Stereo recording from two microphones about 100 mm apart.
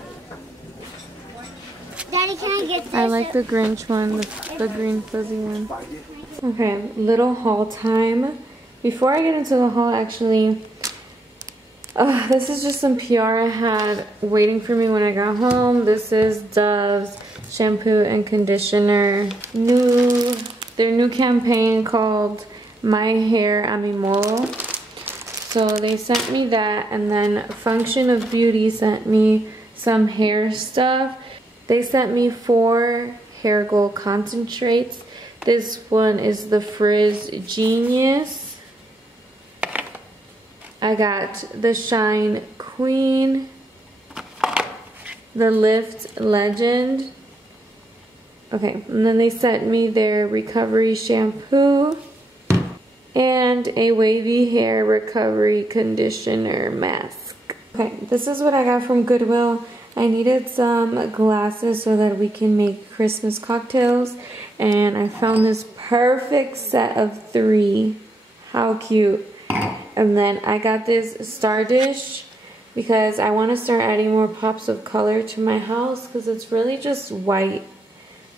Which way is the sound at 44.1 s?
5° right (ahead or behind).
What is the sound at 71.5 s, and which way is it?
Speech, 45° right (ahead or behind).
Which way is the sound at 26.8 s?
30° right (ahead or behind).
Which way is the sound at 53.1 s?
40° right (ahead or behind).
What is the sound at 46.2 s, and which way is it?
Speech, 45° right (ahead or behind).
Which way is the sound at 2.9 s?
20° right (ahead or behind).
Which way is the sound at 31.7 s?
40° right (ahead or behind).